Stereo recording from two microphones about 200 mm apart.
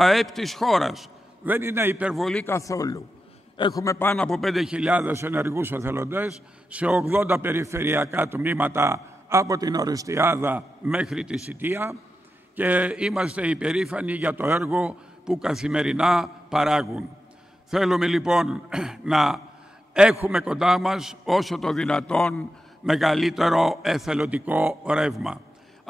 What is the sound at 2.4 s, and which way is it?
A man's voice, 15° left (ahead or behind).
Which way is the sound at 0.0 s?
Centre (ahead or behind).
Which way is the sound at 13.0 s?
5° right (ahead or behind).